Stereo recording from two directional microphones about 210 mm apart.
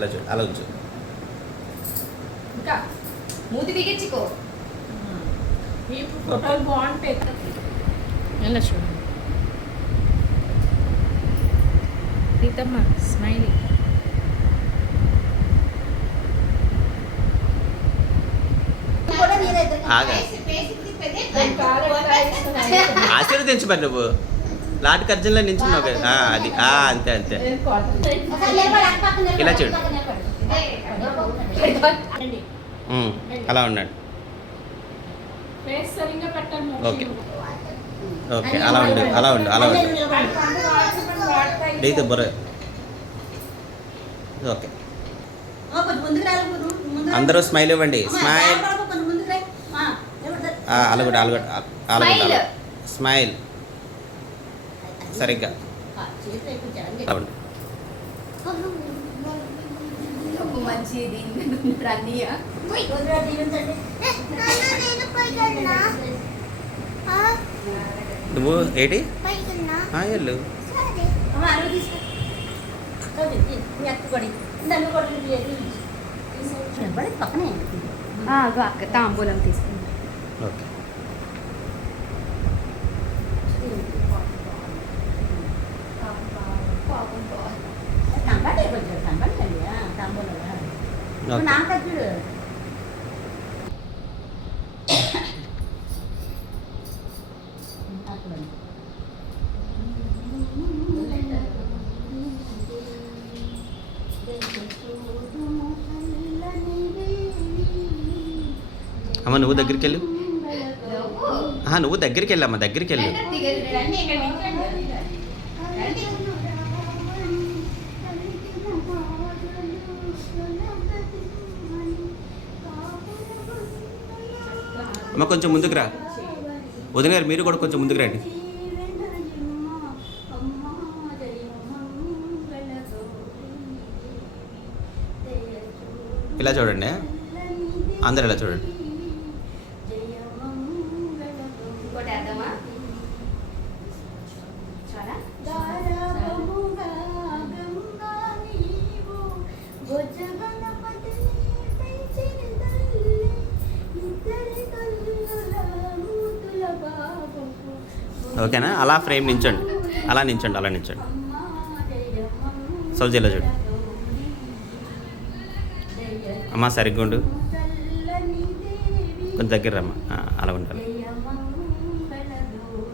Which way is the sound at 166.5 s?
5° left (ahead or behind).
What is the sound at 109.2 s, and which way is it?
A man's voice, 10° left (ahead or behind).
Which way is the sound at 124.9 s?
35° left (ahead or behind).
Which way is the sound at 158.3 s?
10° left (ahead or behind).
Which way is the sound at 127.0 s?
35° left (ahead or behind).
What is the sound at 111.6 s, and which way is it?
A man's voice, 10° left (ahead or behind).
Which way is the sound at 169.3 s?
5° left (ahead or behind).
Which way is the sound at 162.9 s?
5° left (ahead or behind).